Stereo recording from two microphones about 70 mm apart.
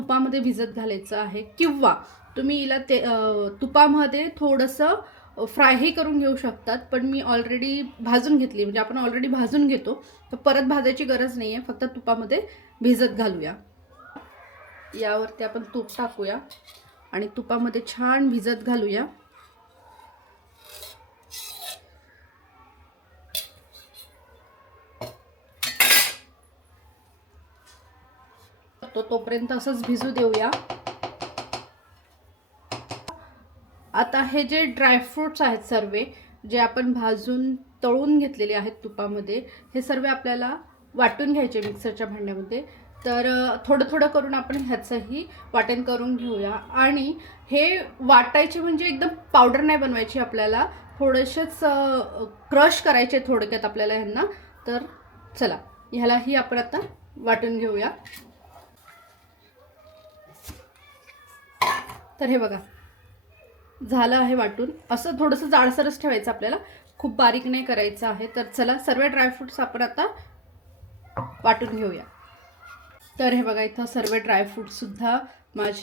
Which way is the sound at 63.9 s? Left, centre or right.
Right.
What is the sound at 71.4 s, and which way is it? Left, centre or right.
Speech, right.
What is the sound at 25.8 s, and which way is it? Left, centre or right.
Cutlery, left.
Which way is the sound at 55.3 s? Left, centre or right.
Right.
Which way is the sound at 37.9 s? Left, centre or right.
Right.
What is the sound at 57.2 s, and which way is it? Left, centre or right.
Speech, right.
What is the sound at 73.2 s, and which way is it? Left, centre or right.
A woman's voice, right.